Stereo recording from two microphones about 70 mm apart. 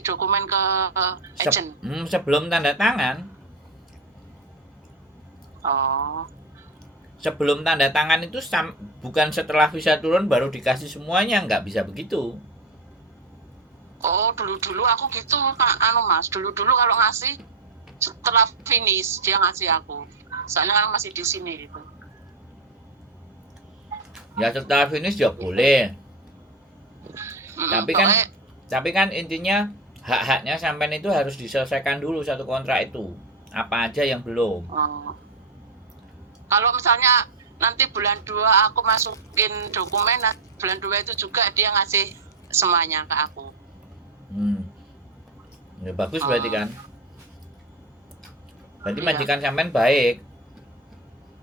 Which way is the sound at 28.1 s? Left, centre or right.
Right.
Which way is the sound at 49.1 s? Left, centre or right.
Centre.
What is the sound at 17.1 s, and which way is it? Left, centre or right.
A woman's voice, right.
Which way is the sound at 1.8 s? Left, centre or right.
Centre.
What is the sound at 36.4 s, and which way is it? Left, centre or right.
Speech, right.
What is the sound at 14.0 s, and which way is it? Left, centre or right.
Speech, right.